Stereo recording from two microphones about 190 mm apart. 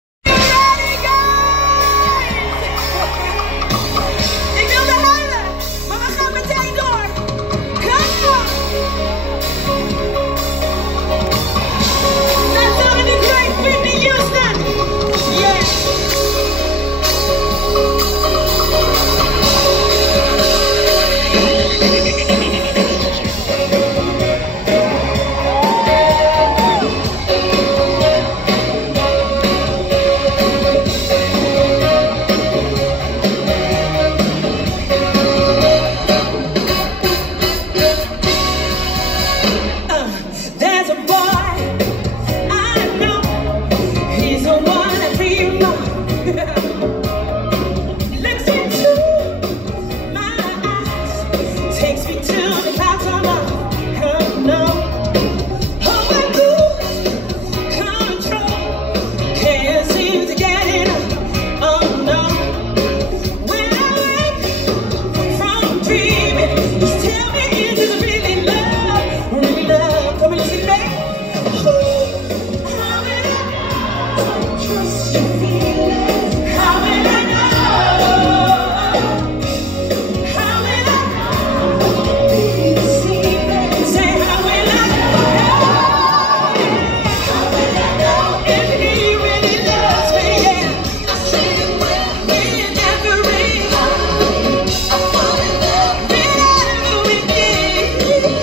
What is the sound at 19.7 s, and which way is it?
Music, 30° right (ahead or behind).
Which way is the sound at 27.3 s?
35° right (ahead or behind).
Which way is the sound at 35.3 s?
35° right (ahead or behind).